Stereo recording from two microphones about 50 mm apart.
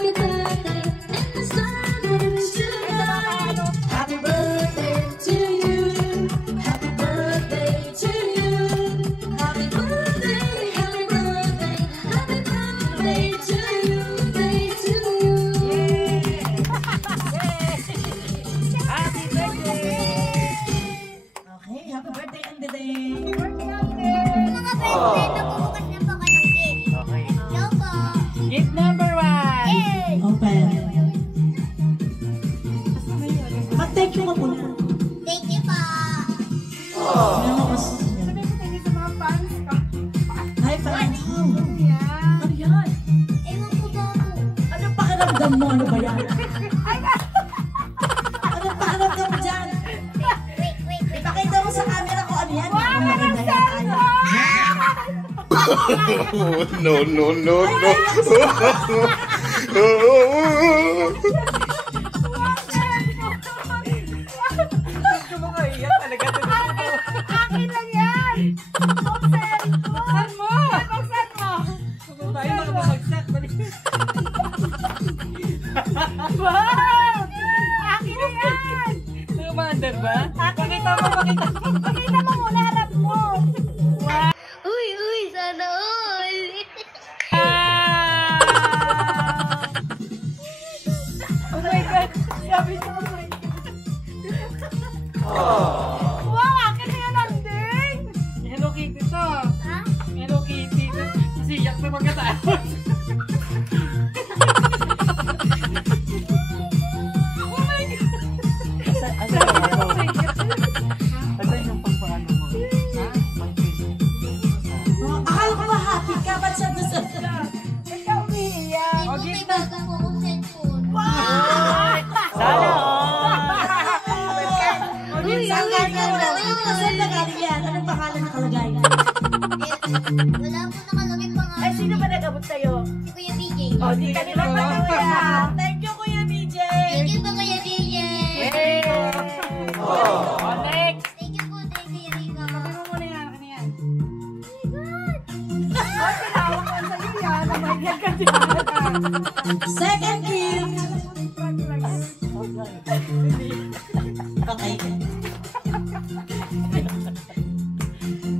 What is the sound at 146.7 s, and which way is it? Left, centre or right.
Music, right.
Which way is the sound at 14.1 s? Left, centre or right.
Centre.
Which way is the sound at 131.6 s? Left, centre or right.
Centre.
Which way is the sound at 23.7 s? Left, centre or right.
Centre.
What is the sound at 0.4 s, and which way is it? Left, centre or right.
Music, centre.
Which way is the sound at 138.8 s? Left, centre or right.
Centre.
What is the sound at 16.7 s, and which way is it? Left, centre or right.
Music, right.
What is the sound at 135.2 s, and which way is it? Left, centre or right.
Music, right.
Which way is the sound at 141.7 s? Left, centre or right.
Right.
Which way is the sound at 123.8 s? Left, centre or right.
Centre.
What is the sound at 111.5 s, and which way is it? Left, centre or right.
Music, centre.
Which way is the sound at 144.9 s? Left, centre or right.
Centre.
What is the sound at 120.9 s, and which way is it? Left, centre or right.
Music, centre.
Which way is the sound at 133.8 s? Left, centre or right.
Centre.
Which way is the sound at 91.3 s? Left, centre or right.
Centre.